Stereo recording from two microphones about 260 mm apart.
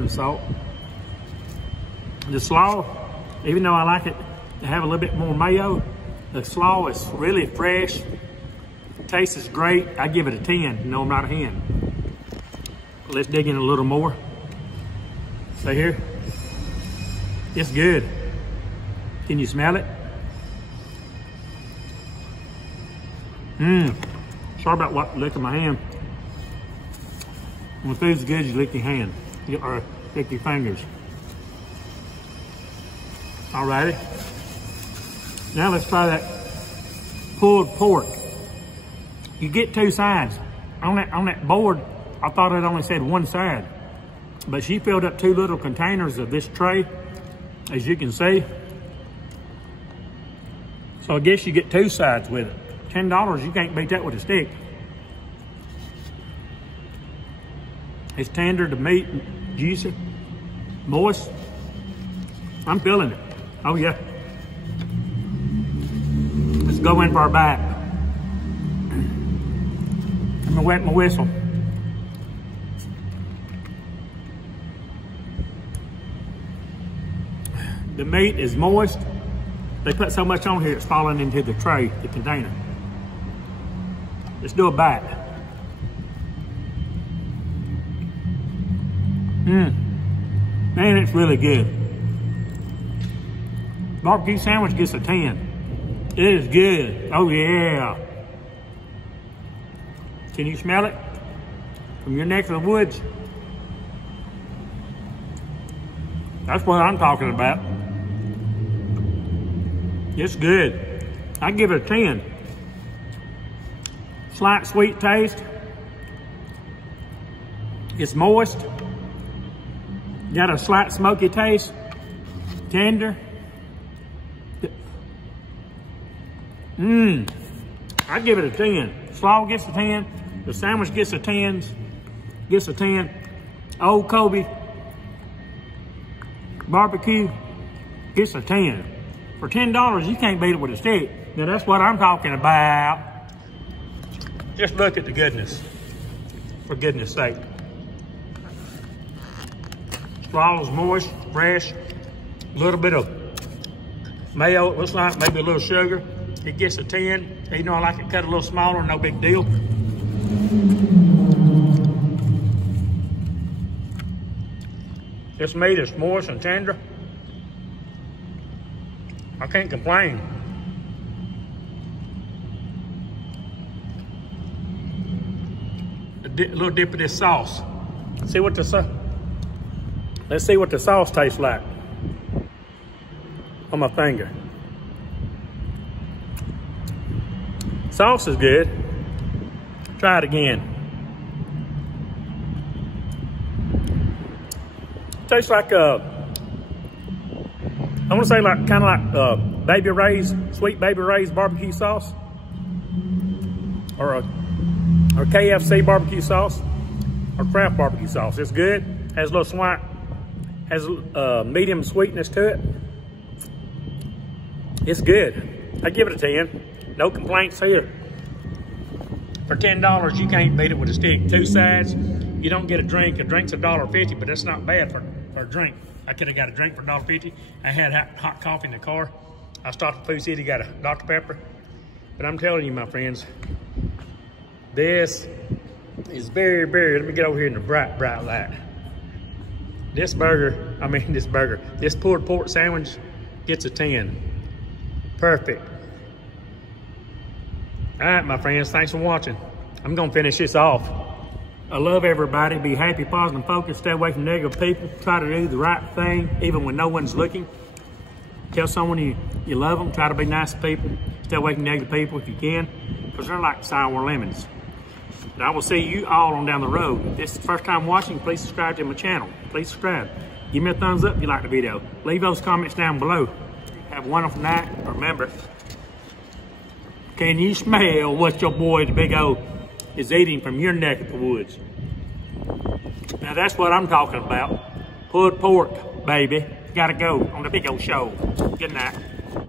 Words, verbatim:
Salt. The slaw, even though I like it to have a little bit more mayo, the slaw is really fresh. The taste is great. I give it a ten. No, I'm not a hen. But let's dig in a little more. See here? It's good. Can you smell it? Mmm. Sorry about what licking my hand. When food's good, you lick your hand. Or lick your fingers. Alrighty. Now let's try that pulled pork. You get two sides. On that, on that board, I thought it only said one side. But she filled up two little containers of this tray, as you can see. So I guess you get two sides with it. ten dollars, you can't beat that with a stick. It's tender, the meat, juicy, moist. I'm feeling it. Oh yeah. Let's go in for our bite. I'm gonna wet my whistle. The meat is moist. They put so much on here it's falling into the tray, the container. Let's do a bite. Mmm. Man, it's really good. Barbecue sandwich gets a ten. It is good. Oh yeah. Can you smell it from your neck of the woods? That's what I'm talking about. It's good. I give it a ten. Slight sweet taste. It's moist. Got a slight smoky taste. Tender. Mmm. I give it a ten. Slaw gets a ten. The sandwich gets a ten. Gets a ten. Old Kobe barbecue gets a ten. For ten dollars, you can't beat it with a stick. Now that's what I'm talking about. Just look at the goodness. For goodness sake. Slaw is moist, fresh. A little bit of mayo, it looks like, maybe a little sugar. It gets a ten. You know I like it cut a little smaller, no big deal. This meat is moist and tender. I can't complain. A, di a little dip of this sauce. See what the sauce. Let's see what the sauce tastes like on my finger. Sauce is good. Try it again. Tastes like uh, I want to say like kind of like uh, Baby Ray's, sweet Baby Ray's barbecue sauce, or a or K F C barbecue sauce, or Kraft barbecue sauce. It's good. Has a little slight, has uh, medium sweetness to it. It's good. I give it a ten. No complaints here. For ten dollars, you can't beat it with a stick. Two sides, you don't get a drink. A drink's a dollar fifty, but that's not bad for, for a drink. I could have got a drink for a dollar fifty. I had hot, hot coffee in the car. I stopped at Food City, got a Doctor Pepper. But I'm telling you, my friends, this is very, very, let me get over here in the bright, bright light. This burger, I mean this burger, this pulled pork sandwich gets a ten. Perfect. All right, my friends, thanks for watching. I'm gonna finish this off. I love everybody. Be happy, positive, focused. Stay away from negative people. Try to do the right thing, even when no one's looking. Tell someone you, you love them. Try to be nice to people. Stay away from negative people if you can, because they're like sour lemons. And I will see you all on down the road. If this is the first time watching, please subscribe to my channel. Please subscribe. Give me a thumbs up if you like the video. Leave those comments down below. Have a wonderful night. Remember, can you smell what your boy, the Big O, is eating from your neck of the woods? Now that's what I'm talking about. Pulled pork, baby. Gotta go on the Big O Show. Good night.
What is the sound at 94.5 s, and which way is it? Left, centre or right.
A man's voice, centre.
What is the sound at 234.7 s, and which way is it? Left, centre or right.
A man's voice, centre.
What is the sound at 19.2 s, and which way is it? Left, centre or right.
A man's voice, centre.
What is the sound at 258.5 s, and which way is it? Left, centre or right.
A man's voice, centre.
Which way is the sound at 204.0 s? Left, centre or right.
Centre.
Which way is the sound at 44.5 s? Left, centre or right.
Centre.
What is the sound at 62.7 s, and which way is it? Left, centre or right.
A man's voice, centre.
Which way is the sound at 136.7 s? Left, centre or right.
Centre.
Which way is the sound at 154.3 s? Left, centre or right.
Centre.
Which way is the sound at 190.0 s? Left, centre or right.
Centre.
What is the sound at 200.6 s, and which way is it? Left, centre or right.
Speech, centre.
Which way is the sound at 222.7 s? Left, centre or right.
Left.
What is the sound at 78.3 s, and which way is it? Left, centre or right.
Speech, centre.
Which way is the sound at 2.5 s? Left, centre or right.
Centre.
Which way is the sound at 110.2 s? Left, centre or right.
Centre.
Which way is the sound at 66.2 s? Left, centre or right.
Left.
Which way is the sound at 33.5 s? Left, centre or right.
Centre.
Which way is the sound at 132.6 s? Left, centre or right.
Centre.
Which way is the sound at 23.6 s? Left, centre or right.
Centre.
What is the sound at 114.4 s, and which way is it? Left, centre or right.
A man's voice, centre.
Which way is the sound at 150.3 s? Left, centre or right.
Centre.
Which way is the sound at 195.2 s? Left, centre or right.
Centre.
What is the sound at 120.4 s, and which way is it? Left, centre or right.
A man's voice, centre.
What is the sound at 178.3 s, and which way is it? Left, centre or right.
A man's voice, centre.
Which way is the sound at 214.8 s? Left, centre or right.
Centre.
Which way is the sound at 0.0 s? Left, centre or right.
Centre.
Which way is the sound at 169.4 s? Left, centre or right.
Centre.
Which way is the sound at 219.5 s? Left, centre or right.
Centre.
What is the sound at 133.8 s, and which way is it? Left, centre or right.
A man's voice, centre.